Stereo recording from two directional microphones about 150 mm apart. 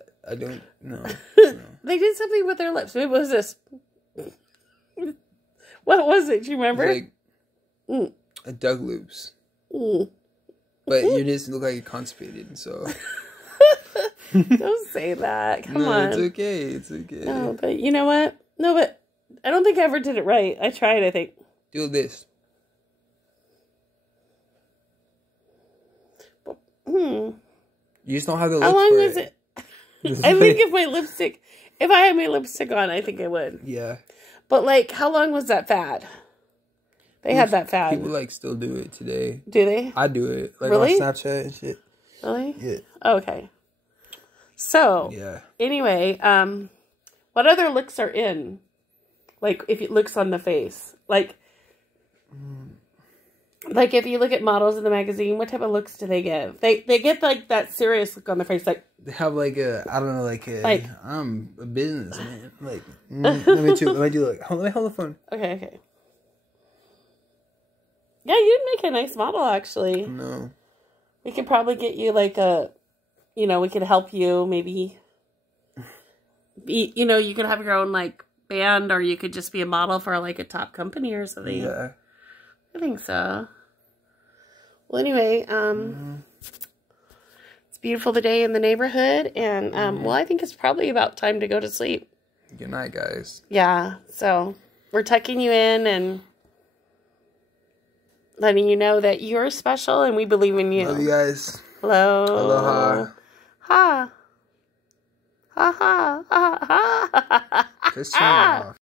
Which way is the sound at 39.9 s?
15° right (ahead or behind).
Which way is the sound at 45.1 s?
5° right (ahead or behind).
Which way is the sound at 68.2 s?
10° right (ahead or behind).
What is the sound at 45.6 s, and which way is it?
Speech, 10° left (ahead or behind).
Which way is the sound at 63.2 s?
Centre (ahead or behind).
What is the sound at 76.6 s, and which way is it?
A woman's voice, 15° right (ahead or behind).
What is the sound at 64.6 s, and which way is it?
Speech, 15° left (ahead or behind).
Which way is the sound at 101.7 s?
Centre (ahead or behind).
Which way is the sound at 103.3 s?
Centre (ahead or behind).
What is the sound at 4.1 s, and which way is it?
Cough, centre (ahead or behind).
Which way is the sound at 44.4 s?
5° left (ahead or behind).